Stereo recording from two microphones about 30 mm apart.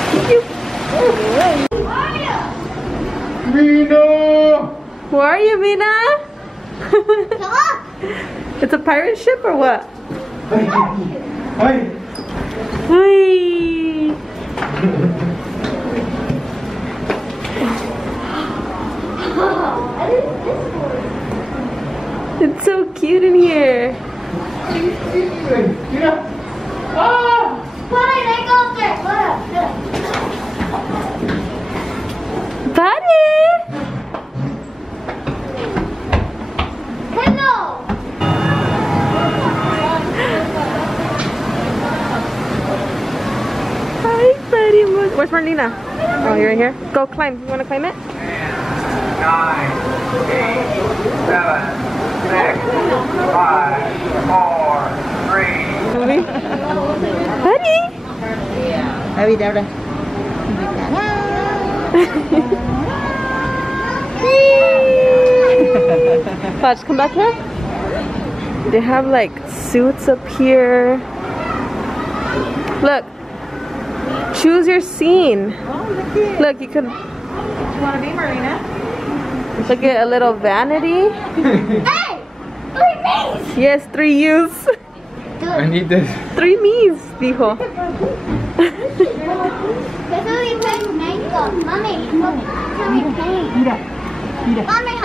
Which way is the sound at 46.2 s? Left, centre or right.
Right.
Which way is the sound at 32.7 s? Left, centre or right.
Centre.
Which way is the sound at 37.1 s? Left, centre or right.
Centre.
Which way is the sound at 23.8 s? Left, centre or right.
Centre.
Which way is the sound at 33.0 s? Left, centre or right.
Centre.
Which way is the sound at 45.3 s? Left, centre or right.
Centre.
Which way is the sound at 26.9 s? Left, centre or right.
Centre.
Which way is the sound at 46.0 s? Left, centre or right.
Centre.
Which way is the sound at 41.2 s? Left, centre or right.
Centre.